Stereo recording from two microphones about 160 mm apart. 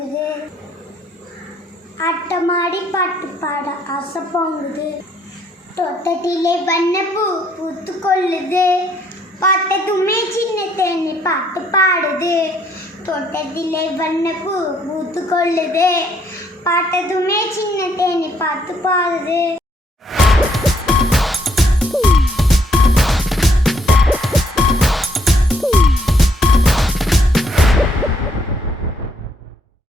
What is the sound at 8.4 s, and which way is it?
A woman's voice, 15° left (ahead or behind).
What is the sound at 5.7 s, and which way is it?
A child's voice, 20° left (ahead or behind).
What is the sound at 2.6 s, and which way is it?
A child's voice, 20° left (ahead or behind).